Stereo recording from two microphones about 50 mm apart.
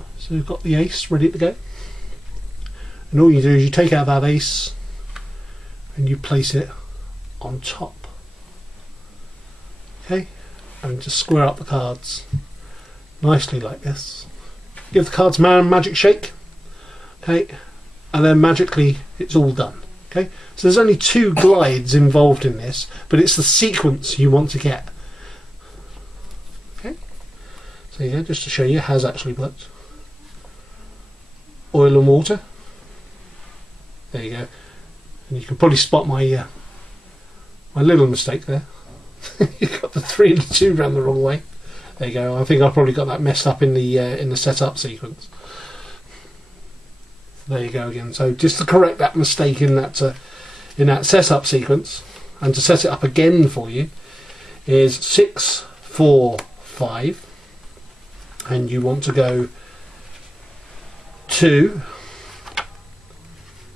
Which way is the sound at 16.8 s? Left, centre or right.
Centre.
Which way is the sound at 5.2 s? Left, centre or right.
Centre.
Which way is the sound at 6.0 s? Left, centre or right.
Centre.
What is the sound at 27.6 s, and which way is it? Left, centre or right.
Speech, centre.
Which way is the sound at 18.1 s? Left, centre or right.
Centre.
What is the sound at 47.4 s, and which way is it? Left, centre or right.
Speech, centre.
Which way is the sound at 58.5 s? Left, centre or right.
Centre.